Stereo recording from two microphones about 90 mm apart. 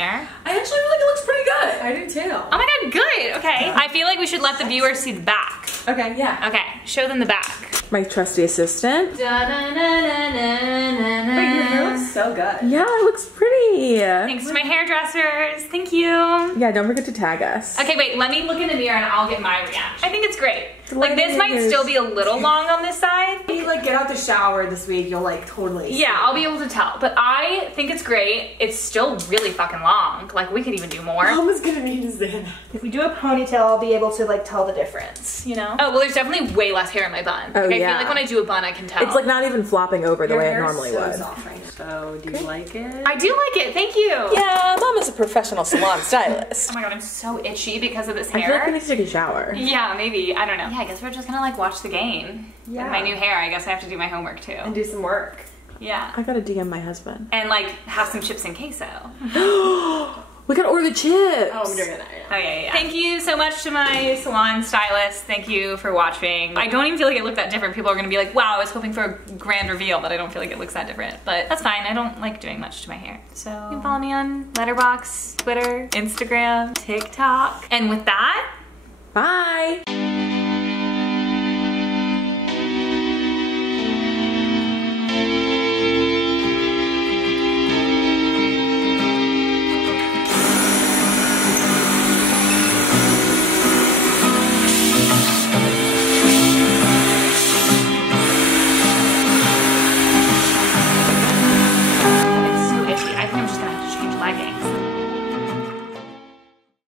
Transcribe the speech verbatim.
I actually feel like it looks pretty good. I do too. Oh my god, good. Okay. Yeah. I feel like we should let the viewers see the back. Okay, yeah. Okay, show them the back. My trusty assistant. Da, na, na, na, na, na, Wait, your hair looks so good. Yeah, it looks pretty. Thanks to my hairdressers. Thank you. Yeah, don't forget to tag us. Okay, wait, let me look in the mirror and I'll get my reaction. I think it's great. Like this might still be a little long on this side. When you like get out the shower this week, you'll like totally see. Yeah, I'll be able to tell. But I think it's great. It's still really fucking long. Like we could even do more. Mama's gonna need a Xanax. If we do a ponytail, I'll be able to like tell the difference, you know? Oh, well there's definitely way less hair in my bun. Oh, like, yeah. I feel like when I do a bun, I can tell. It's like not even flopping over the Your way it normally so would. Soft right now. So, do you like it? I do like it, thank you. Yeah, Mama's a professional salon stylist. Oh my god, I'm so itchy because of this hair. I feel like we need to take a shower. Yeah, maybe, I don't know. Yeah, I guess we're just gonna like watch the game. Yeah. With my new hair, I guess I have to do my homework too. And do some work. Yeah. I gotta D M my husband. And like, have some chips and queso. We gotta order the chips. Oh, I'm doing that right now. Oh, yeah, yeah. Thank you so much to my salon stylist. Thank you for watching. I don't even feel like it looked that different. People are gonna be like, wow, I was hoping for a grand reveal, but I don't feel like it looks that different. But that's fine. I don't like doing much to my hair. So you can follow me on Letterboxd, Twitter, Instagram, TikTok. And with that, bye.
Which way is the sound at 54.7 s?
10° left (ahead or behind).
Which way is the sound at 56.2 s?
45° left (ahead or behind).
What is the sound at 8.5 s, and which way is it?
Speech, 10° left (ahead or behind).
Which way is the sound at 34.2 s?
Centre (ahead or behind).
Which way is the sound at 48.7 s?
40° left (ahead or behind).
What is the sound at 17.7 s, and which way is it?
Speech, centre (ahead or behind).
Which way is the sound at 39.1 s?
25° left (ahead or behind).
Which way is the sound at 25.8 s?
15° left (ahead or behind).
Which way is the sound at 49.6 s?
15° right (ahead or behind).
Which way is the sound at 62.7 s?
Centre (ahead or behind).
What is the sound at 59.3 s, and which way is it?
A woman's voice, 45° left (ahead or behind).